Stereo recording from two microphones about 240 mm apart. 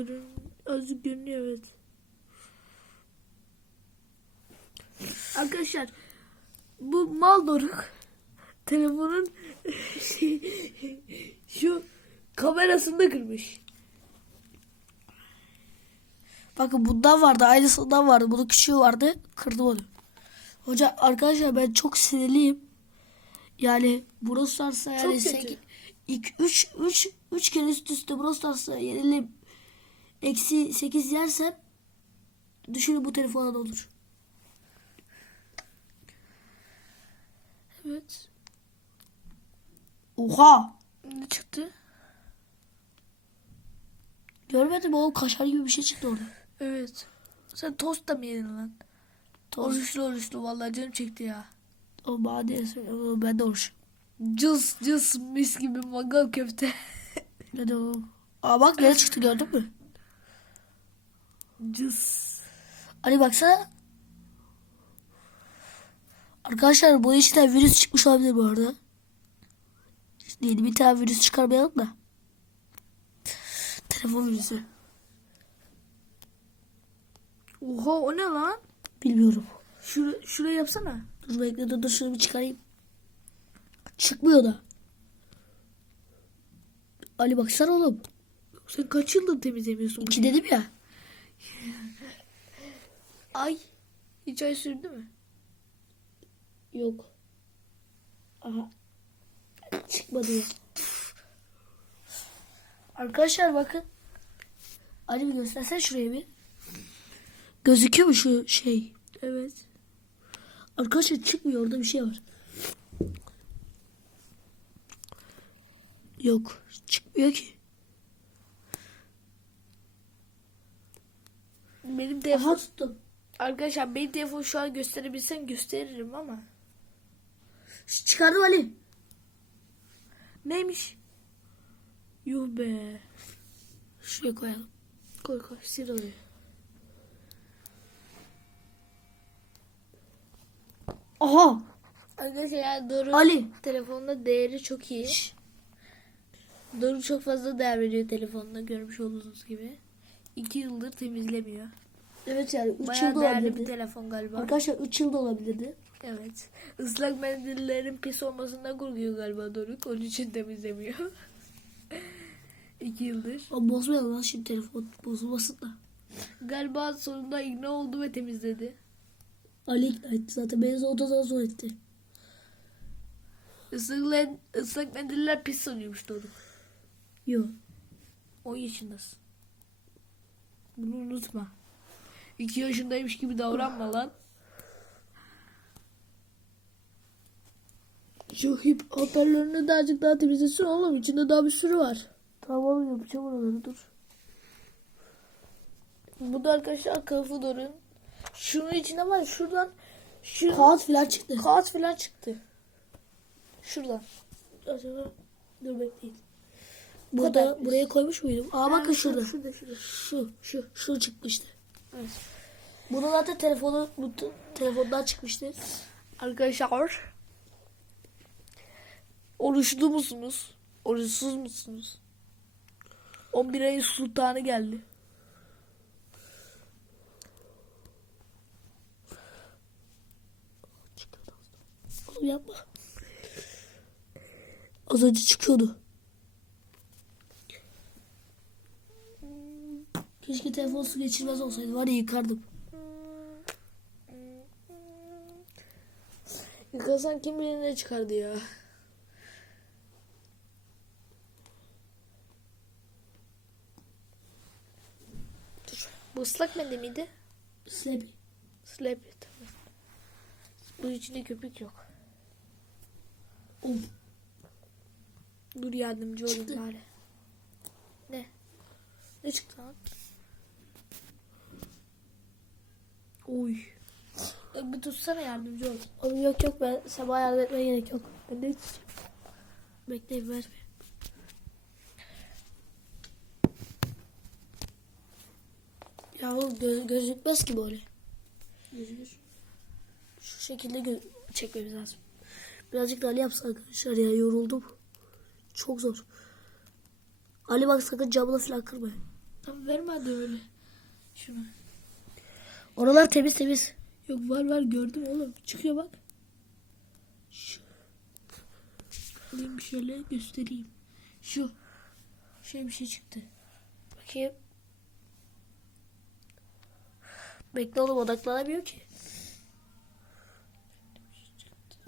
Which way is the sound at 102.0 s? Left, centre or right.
Left.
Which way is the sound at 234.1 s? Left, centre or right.
Centre.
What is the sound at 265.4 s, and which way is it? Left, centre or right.
A woman's voice, centre.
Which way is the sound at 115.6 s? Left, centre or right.
Right.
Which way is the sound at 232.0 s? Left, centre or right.
Left.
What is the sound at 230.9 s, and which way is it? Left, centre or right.
Whispering, left.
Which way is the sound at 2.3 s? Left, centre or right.
Left.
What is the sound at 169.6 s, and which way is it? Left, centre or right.
Speech, centre.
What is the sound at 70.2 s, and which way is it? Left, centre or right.
Speech, left.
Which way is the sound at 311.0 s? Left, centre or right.
Left.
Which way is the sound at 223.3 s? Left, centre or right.
Centre.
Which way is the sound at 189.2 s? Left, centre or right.
Centre.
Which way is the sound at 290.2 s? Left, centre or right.
Centre.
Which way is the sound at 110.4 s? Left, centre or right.
Left.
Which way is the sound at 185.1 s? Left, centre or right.
Centre.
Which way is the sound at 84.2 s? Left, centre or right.
Left.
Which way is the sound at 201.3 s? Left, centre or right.
Centre.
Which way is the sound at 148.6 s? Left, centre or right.
Centre.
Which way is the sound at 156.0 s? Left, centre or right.
Centre.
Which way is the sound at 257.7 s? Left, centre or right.
Centre.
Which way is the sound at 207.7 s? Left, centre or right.
Left.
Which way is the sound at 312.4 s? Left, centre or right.
Left.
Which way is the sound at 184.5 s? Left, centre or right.
Centre.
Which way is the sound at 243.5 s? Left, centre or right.
Centre.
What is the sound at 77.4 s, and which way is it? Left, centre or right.
Speech, centre.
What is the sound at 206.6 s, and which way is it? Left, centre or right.
Snort, left.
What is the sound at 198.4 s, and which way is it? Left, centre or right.
Speech, centre.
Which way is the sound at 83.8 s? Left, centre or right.
Centre.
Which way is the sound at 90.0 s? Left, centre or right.
Left.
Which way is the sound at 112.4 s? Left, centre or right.
Left.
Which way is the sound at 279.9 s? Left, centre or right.
Centre.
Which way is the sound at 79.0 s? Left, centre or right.
Centre.